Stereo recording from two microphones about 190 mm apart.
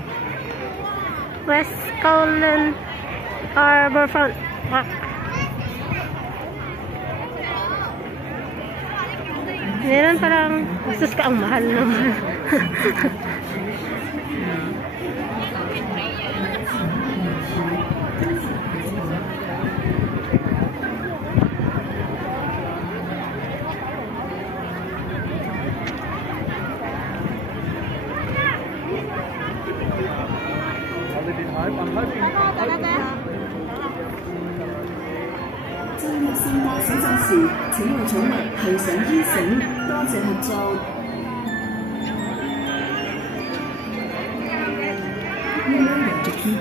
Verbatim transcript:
West Kowloon Harbourfront Park. Meron parang sus ka ang mahal naman.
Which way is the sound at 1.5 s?
15° left (ahead or behind).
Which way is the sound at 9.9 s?
5° right (ahead or behind).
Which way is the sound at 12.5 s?
15° left (ahead or behind).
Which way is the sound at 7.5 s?
45° left (ahead or behind).